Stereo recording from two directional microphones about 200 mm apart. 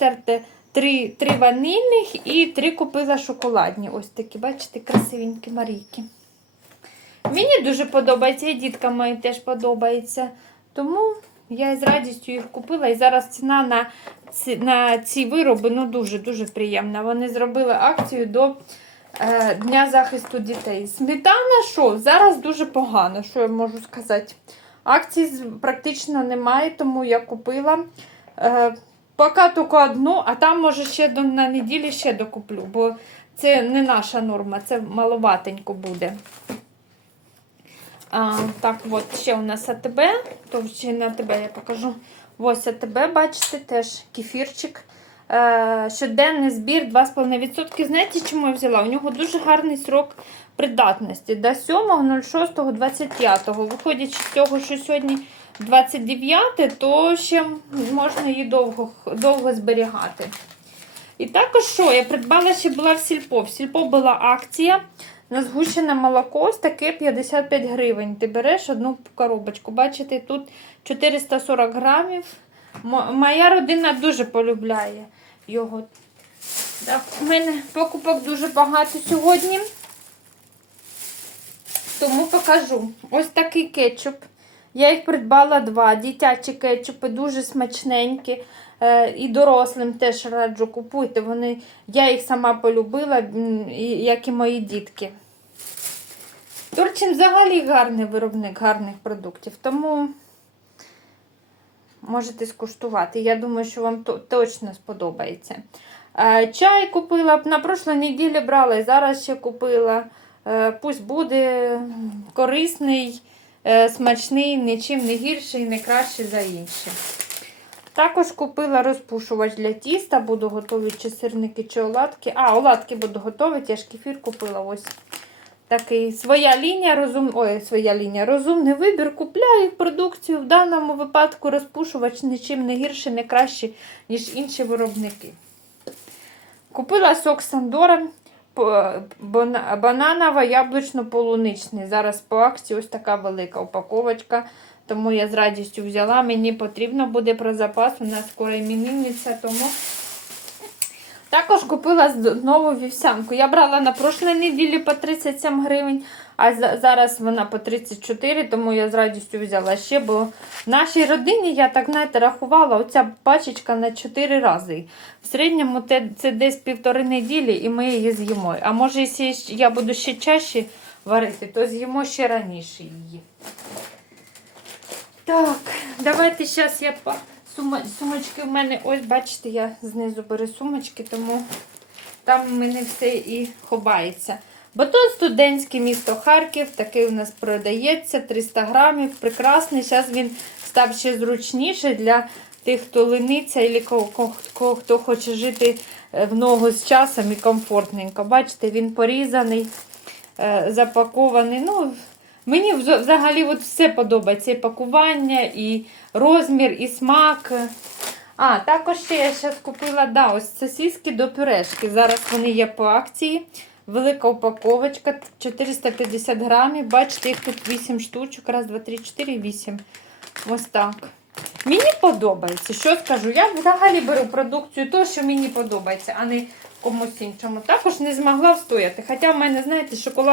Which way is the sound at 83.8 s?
25° right (ahead or behind).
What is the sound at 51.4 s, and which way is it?
Speech, 20° right (ahead or behind).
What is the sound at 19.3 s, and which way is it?
Speech, 35° right (ahead or behind).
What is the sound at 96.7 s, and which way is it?
A woman's voice, 40° right (ahead or behind).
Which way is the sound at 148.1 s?
45° right (ahead or behind).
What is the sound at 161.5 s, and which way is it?
Speech, 25° right (ahead or behind).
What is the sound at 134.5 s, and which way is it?
Speech, 45° right (ahead or behind).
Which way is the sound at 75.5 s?
10° left (ahead or behind).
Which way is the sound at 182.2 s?
50° right (ahead or behind).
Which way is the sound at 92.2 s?
20° right (ahead or behind).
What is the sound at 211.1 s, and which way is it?
Speech, 25° right (ahead or behind).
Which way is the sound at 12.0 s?
40° right (ahead or behind).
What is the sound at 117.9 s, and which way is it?
Speech, 20° right (ahead or behind).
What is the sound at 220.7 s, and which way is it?
Speech, 35° right (ahead or behind).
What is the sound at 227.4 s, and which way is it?
Speech, 45° right (ahead or behind).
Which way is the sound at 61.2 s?
40° right (ahead or behind).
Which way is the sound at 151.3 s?
25° right (ahead or behind).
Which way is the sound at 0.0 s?
35° right (ahead or behind).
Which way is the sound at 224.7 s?
50° right (ahead or behind).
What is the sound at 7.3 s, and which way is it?
Speech, 45° right (ahead or behind).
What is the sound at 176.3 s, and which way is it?
Speech, 60° right (ahead or behind).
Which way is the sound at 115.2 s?
50° right (ahead or behind).